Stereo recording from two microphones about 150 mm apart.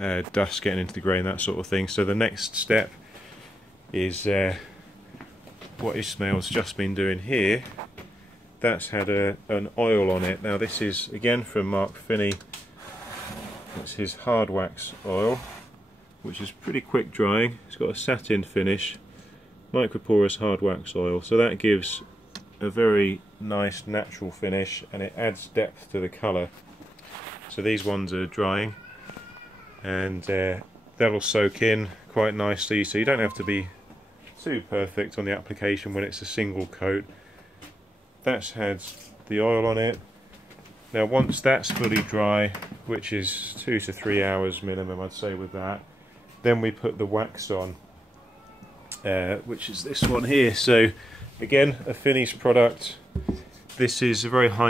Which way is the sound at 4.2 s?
5° left (ahead or behind).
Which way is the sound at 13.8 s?
15° left (ahead or behind).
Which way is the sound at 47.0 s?
20° right (ahead or behind).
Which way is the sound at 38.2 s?
5° right (ahead or behind).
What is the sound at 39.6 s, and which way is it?
Speech, 25° right (ahead or behind).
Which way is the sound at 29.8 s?
5° right (ahead or behind).